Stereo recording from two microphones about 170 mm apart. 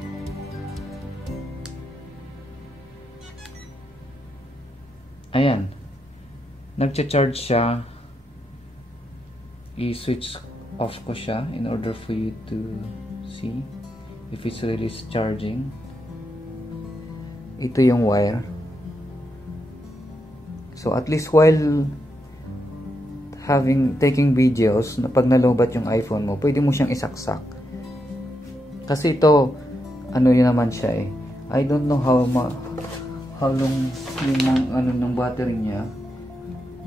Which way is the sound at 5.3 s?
30° left (ahead or behind).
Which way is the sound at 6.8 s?
35° left (ahead or behind).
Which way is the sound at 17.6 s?
20° left (ahead or behind).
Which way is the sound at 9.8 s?
35° left (ahead or behind).